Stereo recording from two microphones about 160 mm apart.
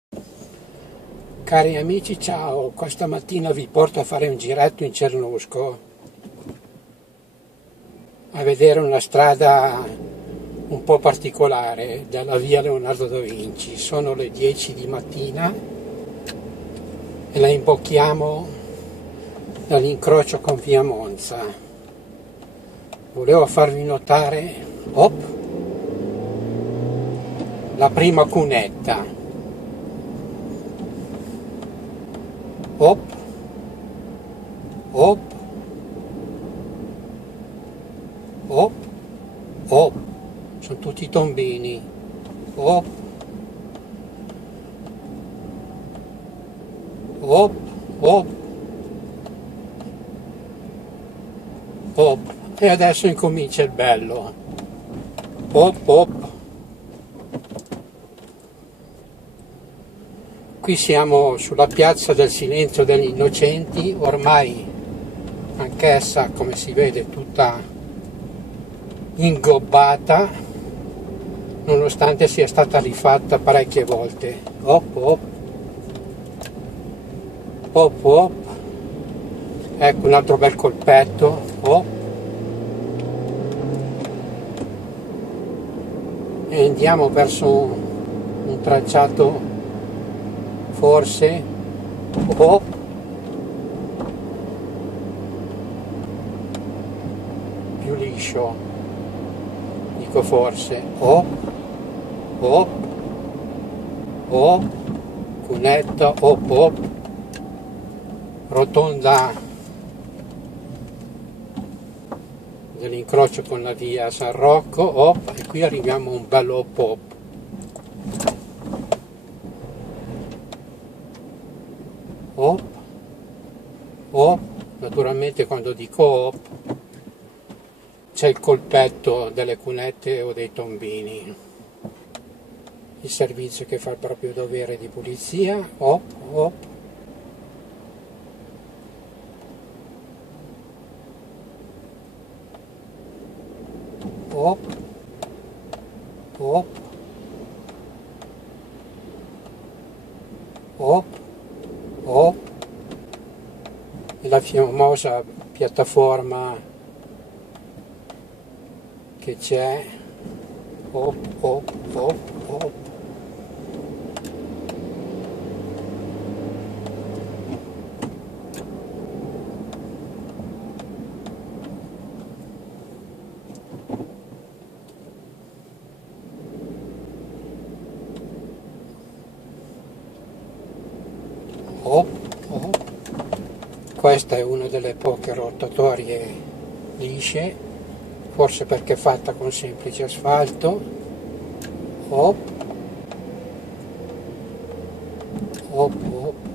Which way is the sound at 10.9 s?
20° left (ahead or behind).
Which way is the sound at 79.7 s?
20° left (ahead or behind).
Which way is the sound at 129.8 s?
15° left (ahead or behind).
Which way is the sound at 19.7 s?
15° left (ahead or behind).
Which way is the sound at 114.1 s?
15° left (ahead or behind).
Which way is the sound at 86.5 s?
20° left (ahead or behind).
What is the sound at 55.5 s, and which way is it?
Speech, 15° left (ahead or behind).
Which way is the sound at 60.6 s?
20° left (ahead or behind).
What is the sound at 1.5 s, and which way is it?
Speech, 20° left (ahead or behind).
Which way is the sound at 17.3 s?
20° left (ahead or behind).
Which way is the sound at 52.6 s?
20° left (ahead or behind).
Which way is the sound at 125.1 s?
20° left (ahead or behind).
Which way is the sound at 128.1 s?
15° left (ahead or behind).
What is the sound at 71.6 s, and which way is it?
Speech, 25° left (ahead or behind).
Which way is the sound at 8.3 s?
15° left (ahead or behind).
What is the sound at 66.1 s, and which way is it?
Speech, 25° left (ahead or behind).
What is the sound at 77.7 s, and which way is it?
Speech, 15° left (ahead or behind).